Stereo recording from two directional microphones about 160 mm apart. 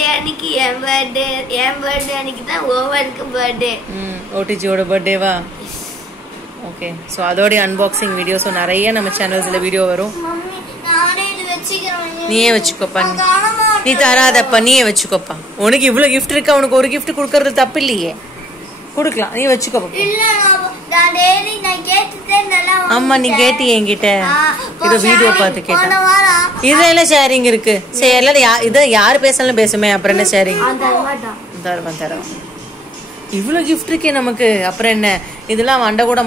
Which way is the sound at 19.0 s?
15° left (ahead or behind).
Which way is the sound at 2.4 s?
Centre (ahead or behind).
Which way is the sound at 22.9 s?
5° left (ahead or behind).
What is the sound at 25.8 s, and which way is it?
A woman's voice, 20° left (ahead or behind).